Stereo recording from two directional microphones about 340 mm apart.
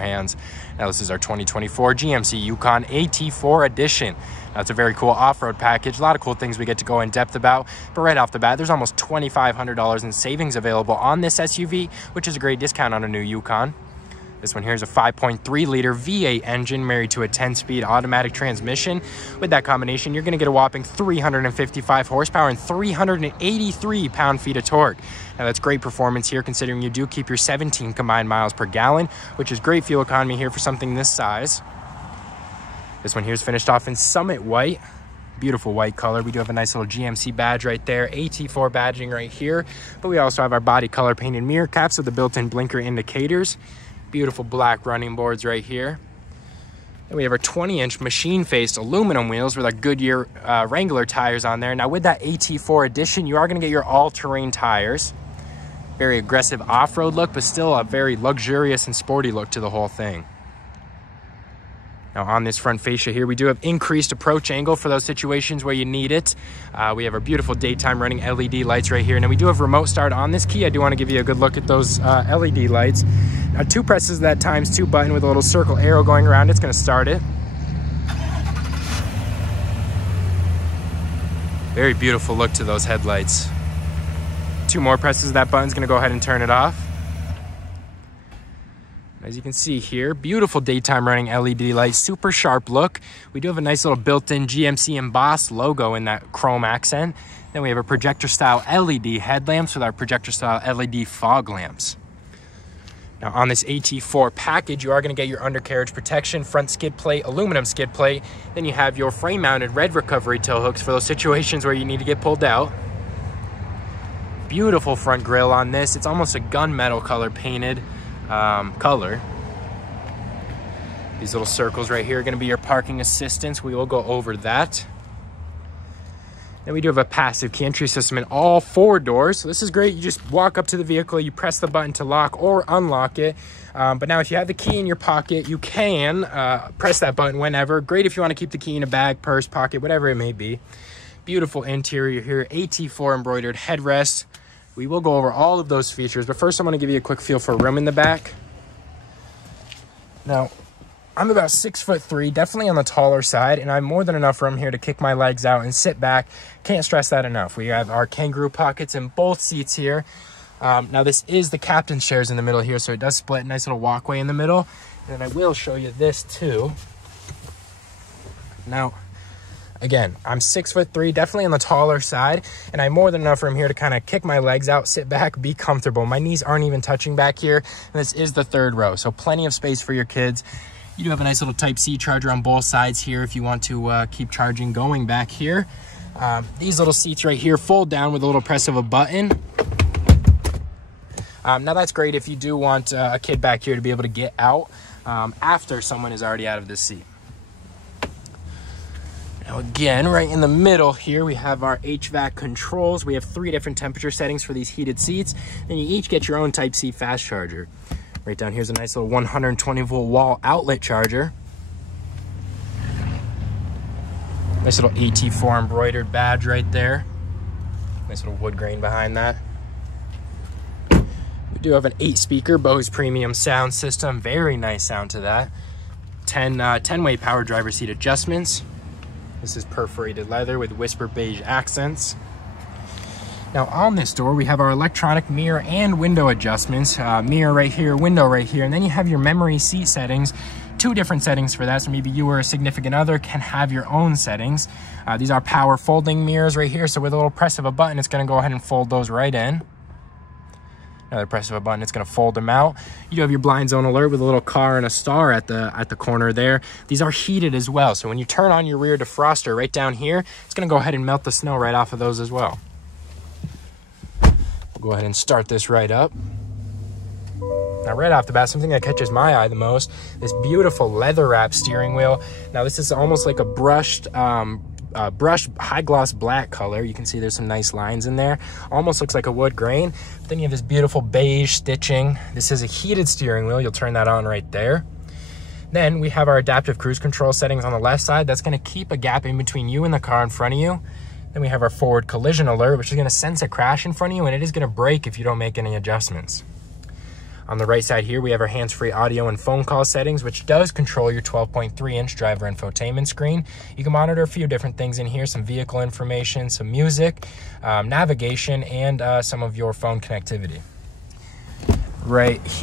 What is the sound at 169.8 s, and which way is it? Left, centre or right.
Speech, centre.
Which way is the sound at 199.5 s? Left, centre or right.
Centre.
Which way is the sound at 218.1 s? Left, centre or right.
Centre.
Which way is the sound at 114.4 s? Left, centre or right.
Centre.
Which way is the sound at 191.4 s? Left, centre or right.
Centre.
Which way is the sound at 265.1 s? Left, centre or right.
Centre.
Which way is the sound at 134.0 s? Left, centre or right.
Centre.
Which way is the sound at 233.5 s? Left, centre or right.
Centre.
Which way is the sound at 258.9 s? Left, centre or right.
Centre.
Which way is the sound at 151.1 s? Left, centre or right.
Centre.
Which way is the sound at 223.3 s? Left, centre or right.
Centre.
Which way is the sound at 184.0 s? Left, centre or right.
Centre.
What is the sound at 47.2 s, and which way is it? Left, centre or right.
Speech, centre.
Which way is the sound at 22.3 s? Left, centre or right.
Centre.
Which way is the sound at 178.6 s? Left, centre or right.
Centre.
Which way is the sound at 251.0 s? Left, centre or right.
Centre.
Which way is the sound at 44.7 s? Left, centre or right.
Centre.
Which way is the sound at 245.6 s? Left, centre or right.
Centre.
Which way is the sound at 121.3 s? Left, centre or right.
Centre.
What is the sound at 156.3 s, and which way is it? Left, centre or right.
Speech, centre.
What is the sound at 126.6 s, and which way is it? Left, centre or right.
Speech, centre.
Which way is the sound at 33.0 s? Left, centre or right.
Centre.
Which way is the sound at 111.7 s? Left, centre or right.
Centre.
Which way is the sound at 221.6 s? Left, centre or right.
Centre.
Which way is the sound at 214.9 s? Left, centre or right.
Centre.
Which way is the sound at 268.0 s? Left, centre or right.
Centre.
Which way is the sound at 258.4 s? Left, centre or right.
Centre.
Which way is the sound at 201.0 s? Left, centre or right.
Centre.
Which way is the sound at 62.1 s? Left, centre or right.
Centre.